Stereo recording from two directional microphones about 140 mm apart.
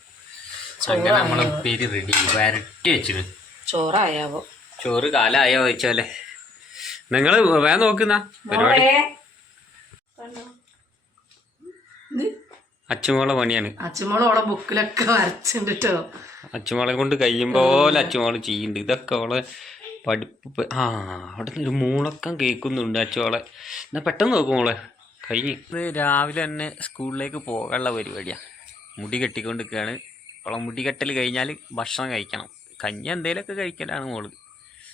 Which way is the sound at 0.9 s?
5° left (ahead or behind).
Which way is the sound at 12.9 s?
5° right (ahead or behind).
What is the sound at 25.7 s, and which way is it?
Speech, 10° left (ahead or behind).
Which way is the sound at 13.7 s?
20° right (ahead or behind).